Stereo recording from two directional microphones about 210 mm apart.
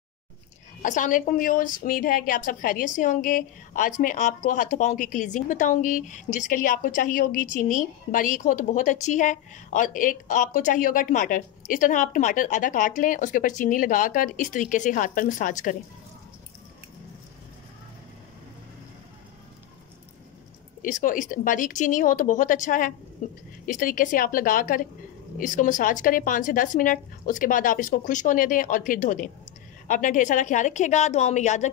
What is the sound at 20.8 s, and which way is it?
Speech, 40° left (ahead or behind).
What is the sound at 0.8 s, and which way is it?
A woman's voice, 35° left (ahead or behind).